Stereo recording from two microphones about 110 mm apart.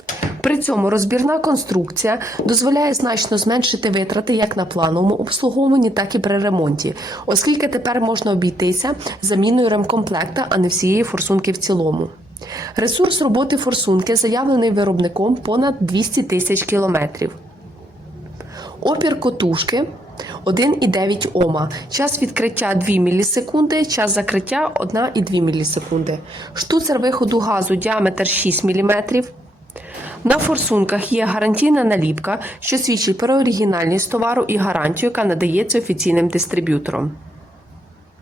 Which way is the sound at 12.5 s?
35° right (ahead or behind).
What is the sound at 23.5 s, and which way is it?
Speech, 40° right (ahead or behind).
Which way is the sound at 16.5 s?
20° right (ahead or behind).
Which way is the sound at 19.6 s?
40° right (ahead or behind).